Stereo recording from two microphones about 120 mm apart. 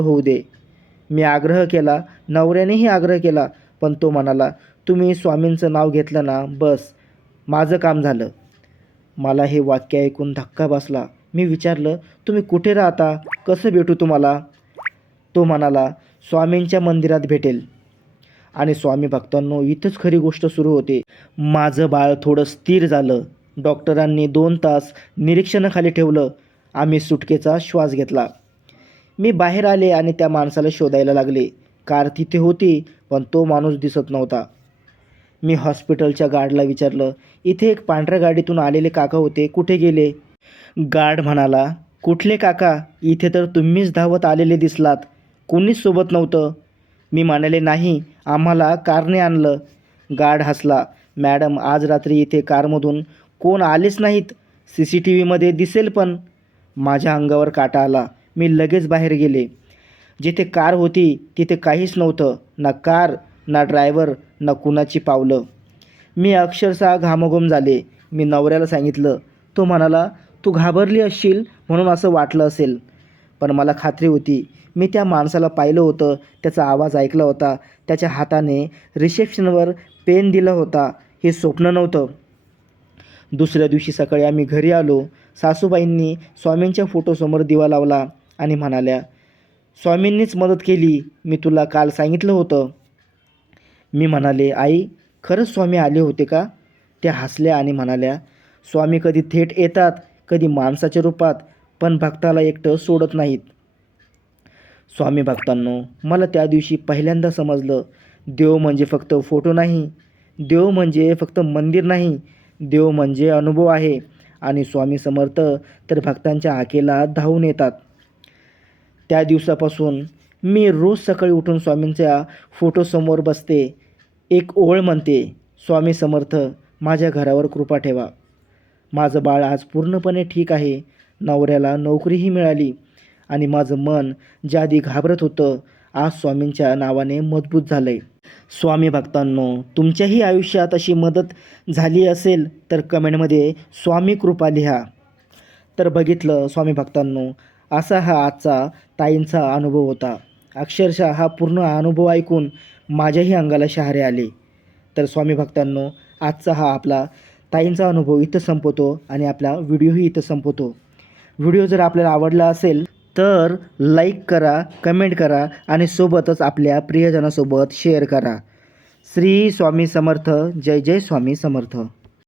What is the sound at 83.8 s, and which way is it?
Speech, 15° right (ahead or behind).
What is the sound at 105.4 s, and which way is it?
Speech, 10° right (ahead or behind).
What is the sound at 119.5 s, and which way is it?
Speech, 15° right (ahead or behind).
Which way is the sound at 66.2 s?
Centre (ahead or behind).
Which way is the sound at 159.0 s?
15° right (ahead or behind).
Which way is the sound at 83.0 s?
15° right (ahead or behind).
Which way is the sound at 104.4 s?
15° right (ahead or behind).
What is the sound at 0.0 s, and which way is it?
Speech, 10° right (ahead or behind).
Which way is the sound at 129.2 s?
15° right (ahead or behind).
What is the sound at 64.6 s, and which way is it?
Speech, 10° right (ahead or behind).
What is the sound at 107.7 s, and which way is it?
Speech, 15° right (ahead or behind).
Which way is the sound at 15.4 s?
Centre (ahead or behind).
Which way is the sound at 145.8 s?
15° right (ahead or behind).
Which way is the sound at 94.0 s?
10° right (ahead or behind).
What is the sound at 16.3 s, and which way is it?
Speech, 10° right (ahead or behind).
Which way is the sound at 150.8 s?
15° right (ahead or behind).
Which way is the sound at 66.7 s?
15° right (ahead or behind).